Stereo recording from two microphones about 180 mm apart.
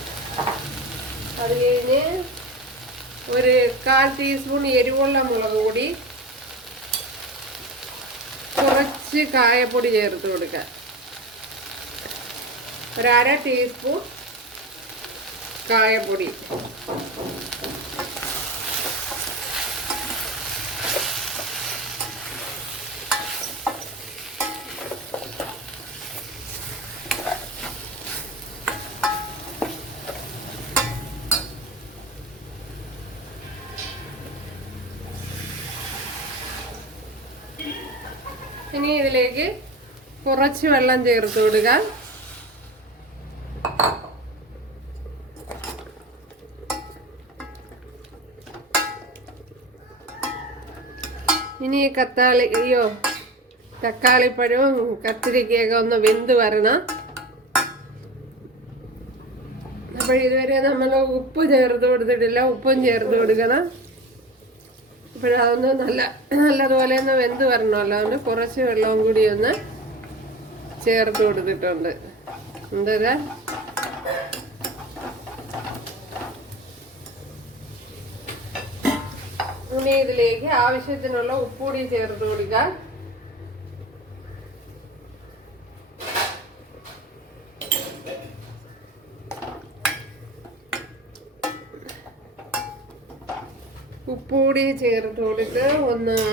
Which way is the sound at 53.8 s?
50° right (ahead or behind).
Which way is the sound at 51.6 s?
50° right (ahead or behind).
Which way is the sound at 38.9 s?
70° right (ahead or behind).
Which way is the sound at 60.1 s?
70° right (ahead or behind).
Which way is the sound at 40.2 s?
55° right (ahead or behind).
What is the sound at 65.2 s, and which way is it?
A woman's voice, 60° right (ahead or behind).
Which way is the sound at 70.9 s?
50° right (ahead or behind).